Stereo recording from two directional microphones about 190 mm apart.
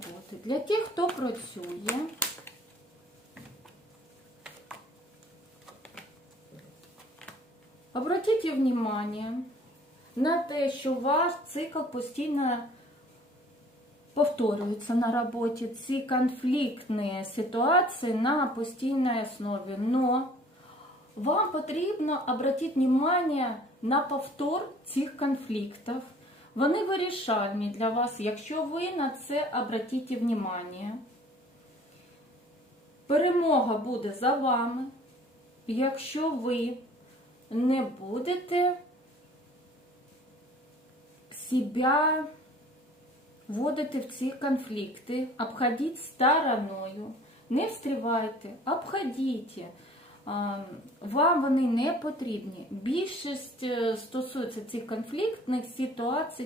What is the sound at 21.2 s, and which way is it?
A woman's voice, 35° left (ahead or behind).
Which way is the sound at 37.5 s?
30° left (ahead or behind).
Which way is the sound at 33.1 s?
35° left (ahead or behind).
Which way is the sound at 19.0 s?
30° left (ahead or behind).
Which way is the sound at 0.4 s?
25° left (ahead or behind).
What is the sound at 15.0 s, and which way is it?
A woman's voice, 20° left (ahead or behind).